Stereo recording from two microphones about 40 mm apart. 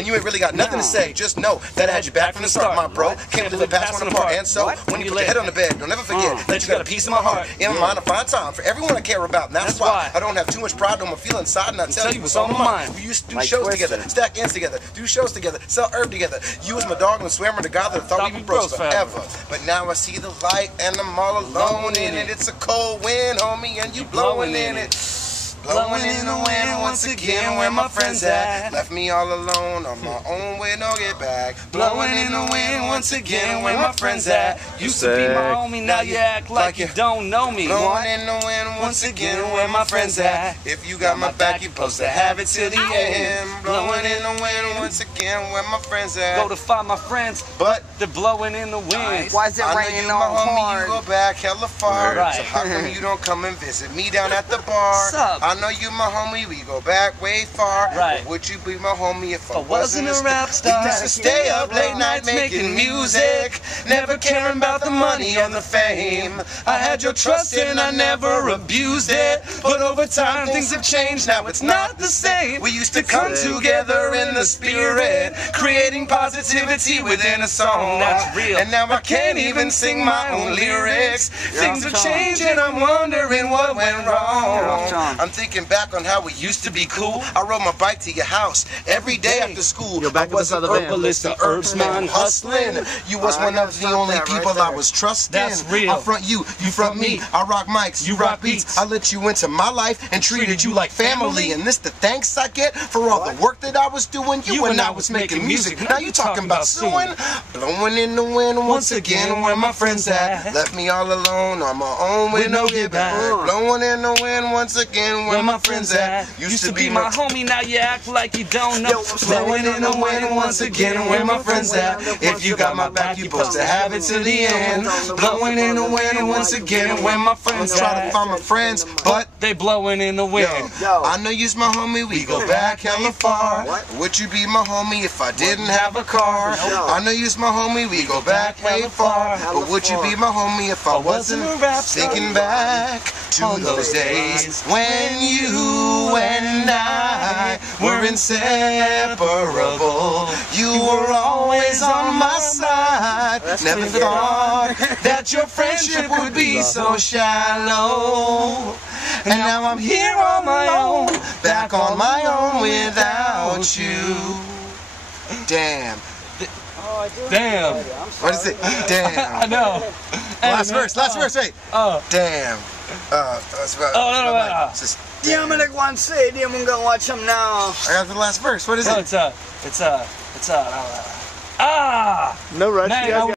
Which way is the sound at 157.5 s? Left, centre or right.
Centre.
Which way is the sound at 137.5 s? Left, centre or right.
Centre.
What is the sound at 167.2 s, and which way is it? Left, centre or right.
Speech, centre.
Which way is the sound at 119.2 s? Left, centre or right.
Centre.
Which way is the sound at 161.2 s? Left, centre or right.
Centre.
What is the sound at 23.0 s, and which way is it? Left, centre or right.
Music, centre.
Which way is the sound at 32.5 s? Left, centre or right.
Centre.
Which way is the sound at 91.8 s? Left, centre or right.
Centre.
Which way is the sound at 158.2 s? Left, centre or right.
Centre.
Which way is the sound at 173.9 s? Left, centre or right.
Centre.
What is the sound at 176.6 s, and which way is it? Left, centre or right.
Speech, right.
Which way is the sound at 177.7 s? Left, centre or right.
Centre.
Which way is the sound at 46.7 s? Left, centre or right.
Centre.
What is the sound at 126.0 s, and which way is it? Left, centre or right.
A man's voice, centre.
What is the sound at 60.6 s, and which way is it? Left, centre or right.
Speech, centre.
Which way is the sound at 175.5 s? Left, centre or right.
Right.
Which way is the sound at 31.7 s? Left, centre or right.
Left.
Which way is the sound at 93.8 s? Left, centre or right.
Centre.